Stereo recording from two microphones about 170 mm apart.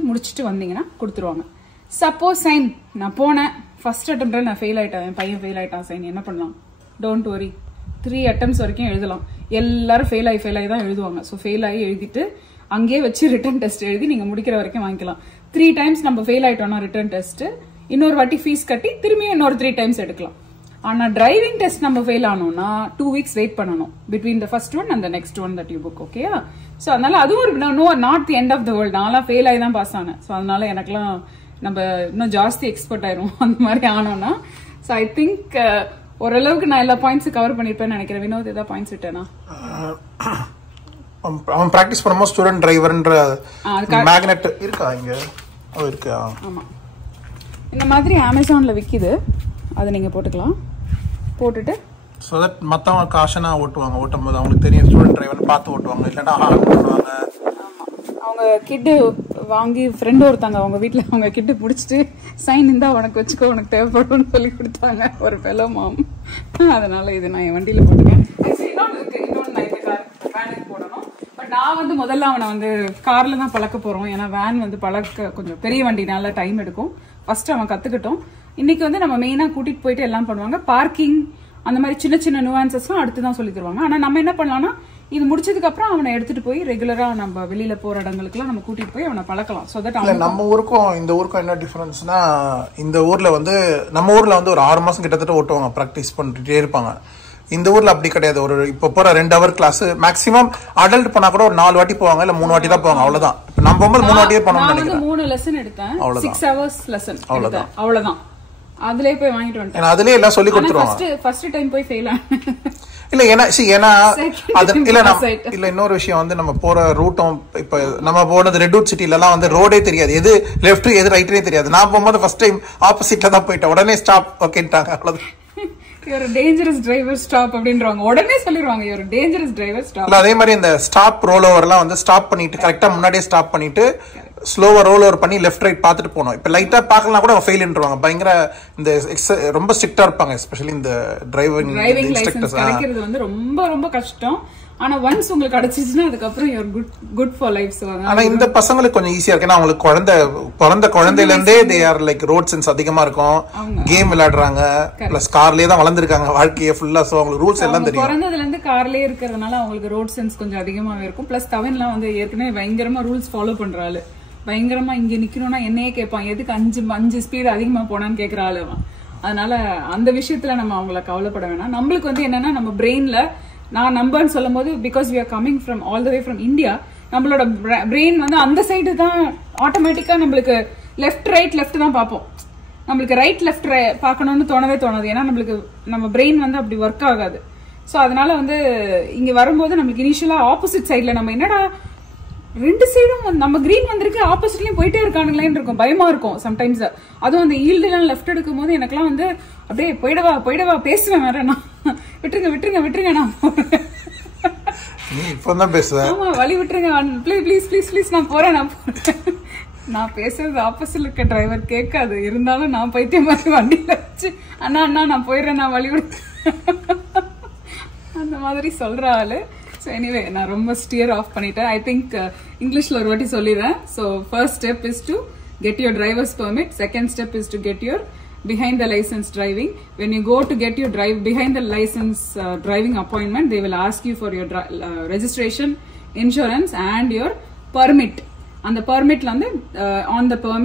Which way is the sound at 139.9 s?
15° right (ahead or behind).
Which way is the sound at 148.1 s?
15° right (ahead or behind).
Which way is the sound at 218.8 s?
5° right (ahead or behind).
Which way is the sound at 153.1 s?
20° right (ahead or behind).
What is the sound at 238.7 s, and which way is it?
A woman's voice, centre (ahead or behind).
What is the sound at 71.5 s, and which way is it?
A woman's voice, 5° right (ahead or behind).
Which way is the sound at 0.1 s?
5° right (ahead or behind).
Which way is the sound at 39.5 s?
25° right (ahead or behind).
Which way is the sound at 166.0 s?
Centre (ahead or behind).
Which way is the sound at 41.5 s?
25° right (ahead or behind).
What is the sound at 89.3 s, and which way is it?
Speech, 5° right (ahead or behind).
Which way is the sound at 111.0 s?
5° right (ahead or behind).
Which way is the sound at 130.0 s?
15° right (ahead or behind).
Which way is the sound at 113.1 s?
15° right (ahead or behind).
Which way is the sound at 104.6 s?
5° right (ahead or behind).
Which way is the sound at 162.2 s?
40° right (ahead or behind).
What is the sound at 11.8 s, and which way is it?
A woman's voice, 5° right (ahead or behind).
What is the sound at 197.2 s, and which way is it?
A woman's voice, 5° right (ahead or behind).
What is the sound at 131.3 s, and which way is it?
Speech, 15° right (ahead or behind).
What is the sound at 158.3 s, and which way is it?
A woman's voice, 5° right (ahead or behind).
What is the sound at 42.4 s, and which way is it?
A man's voice, 20° right (ahead or behind).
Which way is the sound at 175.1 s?
5° right (ahead or behind).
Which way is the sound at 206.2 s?
5° right (ahead or behind).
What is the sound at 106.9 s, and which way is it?
Speech, 5° right (ahead or behind).